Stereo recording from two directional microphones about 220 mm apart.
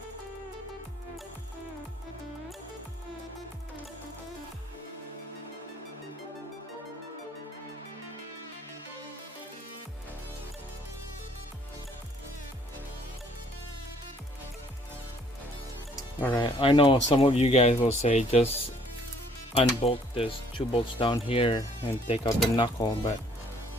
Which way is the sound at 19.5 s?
25° left (ahead or behind).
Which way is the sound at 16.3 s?
20° left (ahead or behind).